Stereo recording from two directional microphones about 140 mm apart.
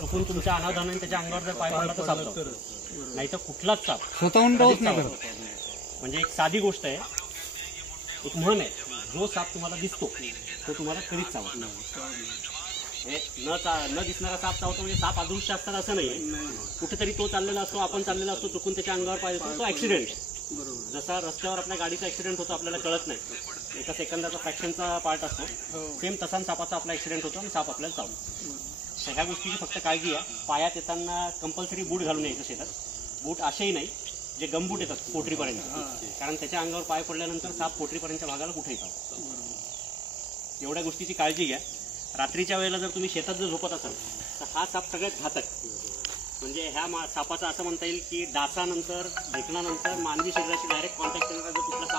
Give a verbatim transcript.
चुकून तुमच्या अनावधानाने त्याच्या अंगावर जर पाय पडला तर साप जातो, नाही तर कुठलाच साप स्वतःहून टॉस नाही करत. म्हणजे एक साधी गोष्ट आहे, एक म्हण आहे, जो साप तुम्हाला दिसतो तो तुम्हाला कधीच चावत नाही. न न दिसणारा साप चावतो म्हणजे साप अदृश्य असतात असं नाही. कुठेतरी तो चाललेला असतो, आपण चाललेला असतो, चुकून त्याच्या अंगावर पाय येतो, तो ऍक्सिडेंट. जसा रस्त्यावर आपल्या गाडीचा ऍक्सिडेंट होतो आपल्याला कळत नाही, एका सेकंदाचा फ्रॅक्शनचा पार्ट असतो, सेम तसा सापाचा आपला ऍक्सिडेंट होतो आणि साप आपल्याला चावतो. ह्या गोष्टीची फक्त काळजी आहे. पायात येताना कंपल्सरी बूट घालून यायचं शेतात. बूट असेही नाही जे गमबूट येतात पोटरीपर्यंत, कारण त्याच्या अंगावर पाय पडल्यानंतर साप पोटरीपर्यंतच्या भागाला कुठे येतात. एवढ्या गोष्टीची काळजी घ्या. रात्रीच्या वेळेला जर तुम्ही शेतात जर झोपत असाल तर हा साप सगळ्यात घातक. म्हणजे ह्या मा सापाचा असं म्हणता येईल की डासानंतर ढेकणानंतर मानवी शरीराशी डायरेक्ट कॉन्टॅक्ट करणारा जर कुठला साप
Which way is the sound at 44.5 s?
15° left (ahead or behind).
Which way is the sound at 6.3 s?
5° right (ahead or behind).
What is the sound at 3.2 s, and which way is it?
Speech, 5° right (ahead or behind).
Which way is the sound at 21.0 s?
5° right (ahead or behind).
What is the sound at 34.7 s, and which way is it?
Cricket, 5° right (ahead or behind).